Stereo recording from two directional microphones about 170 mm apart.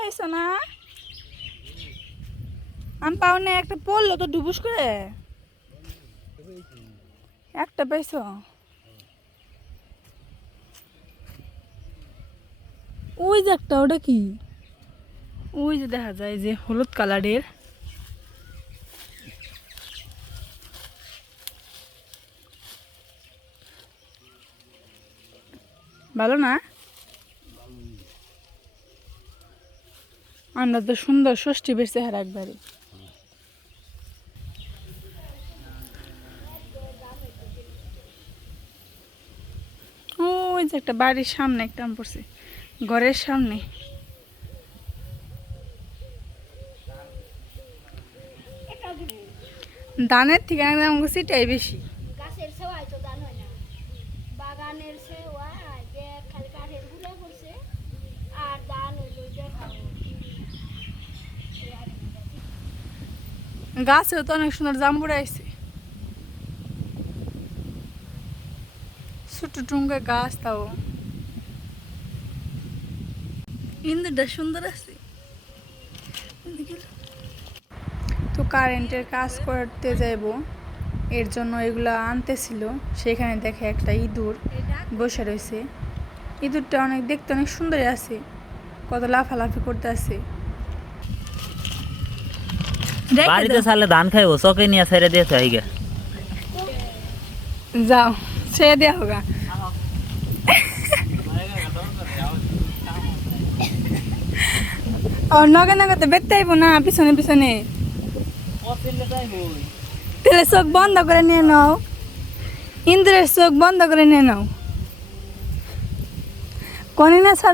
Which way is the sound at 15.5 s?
10° right (ahead or behind).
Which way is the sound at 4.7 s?
20° right (ahead or behind).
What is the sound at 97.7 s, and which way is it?
A woman's voice, 5° right (ahead or behind).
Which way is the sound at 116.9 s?
20° right (ahead or behind).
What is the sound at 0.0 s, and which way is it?
Fowl, 35° right (ahead or behind).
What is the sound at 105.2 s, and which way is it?
A woman's voice, 20° right (ahead or behind).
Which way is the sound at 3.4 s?
15° right (ahead or behind).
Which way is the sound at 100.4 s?
10° right (ahead or behind).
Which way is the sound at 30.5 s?
10° right (ahead or behind).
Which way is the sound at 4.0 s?
35° right (ahead or behind).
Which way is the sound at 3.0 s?
5° right (ahead or behind).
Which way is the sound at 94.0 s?
10° right (ahead or behind).